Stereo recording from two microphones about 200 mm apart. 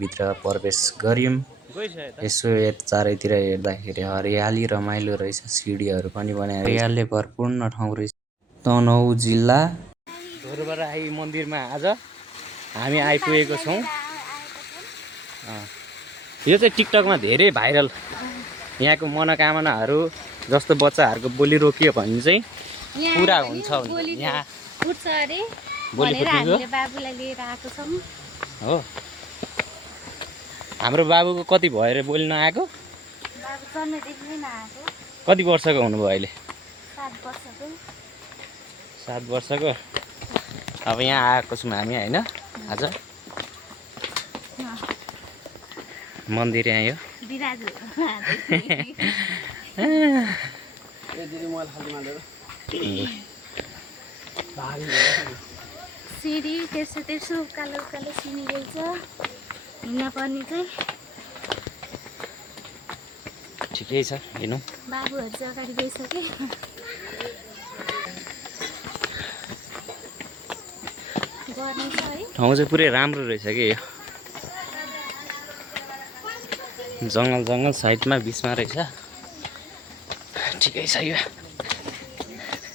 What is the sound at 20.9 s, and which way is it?
Speech, 15° right (ahead or behind).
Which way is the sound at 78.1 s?
5° left (ahead or behind).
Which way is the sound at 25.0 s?
55° right (ahead or behind).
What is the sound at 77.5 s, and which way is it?
Speech, 35° right (ahead or behind).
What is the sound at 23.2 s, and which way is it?
Speech, 5° left (ahead or behind).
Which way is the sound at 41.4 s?
15° left (ahead or behind).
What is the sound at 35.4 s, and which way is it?
Speech, 25° right (ahead or behind).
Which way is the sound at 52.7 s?
25° left (ahead or behind).